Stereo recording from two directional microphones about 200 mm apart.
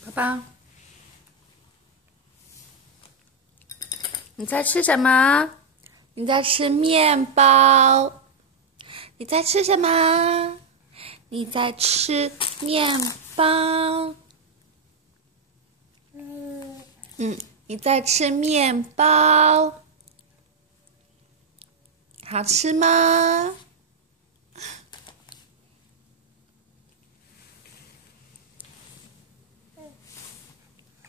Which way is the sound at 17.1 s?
35° right (ahead or behind).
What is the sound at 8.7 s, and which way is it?
A woman's voice, 25° right (ahead or behind).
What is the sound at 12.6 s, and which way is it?
Female singing, 25° right (ahead or behind).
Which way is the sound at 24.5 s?
35° right (ahead or behind).